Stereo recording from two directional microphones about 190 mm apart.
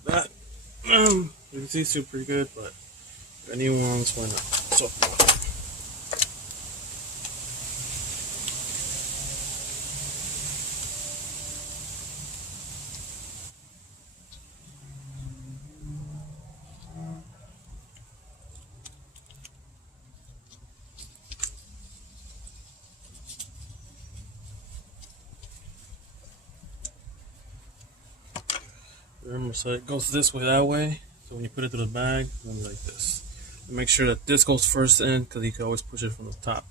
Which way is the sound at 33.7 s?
60° right (ahead or behind).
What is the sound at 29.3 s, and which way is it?
Speech, 50° right (ahead or behind).